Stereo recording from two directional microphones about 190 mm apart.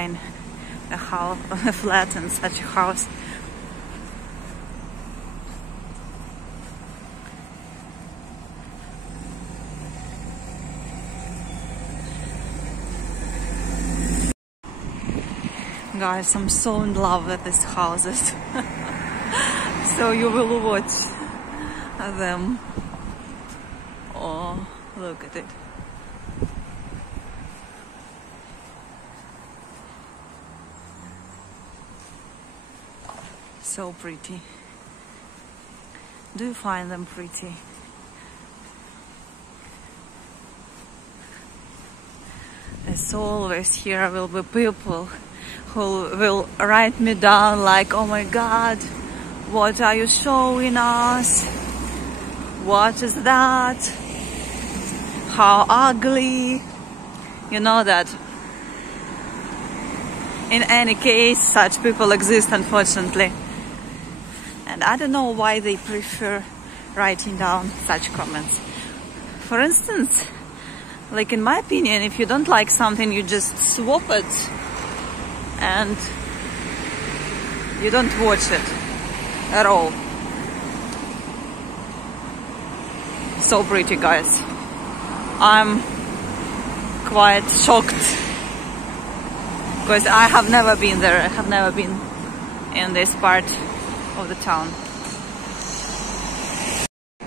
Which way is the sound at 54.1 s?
50° left (ahead or behind).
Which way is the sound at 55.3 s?
10° left (ahead or behind).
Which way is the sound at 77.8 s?
15° left (ahead or behind).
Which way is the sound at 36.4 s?
5° left (ahead or behind).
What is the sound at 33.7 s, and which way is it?
Speech, centre (ahead or behind).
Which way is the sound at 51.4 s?
50° left (ahead or behind).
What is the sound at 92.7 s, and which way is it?
Speech, 5° left (ahead or behind).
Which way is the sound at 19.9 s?
10° left (ahead or behind).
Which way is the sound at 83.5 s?
10° left (ahead or behind).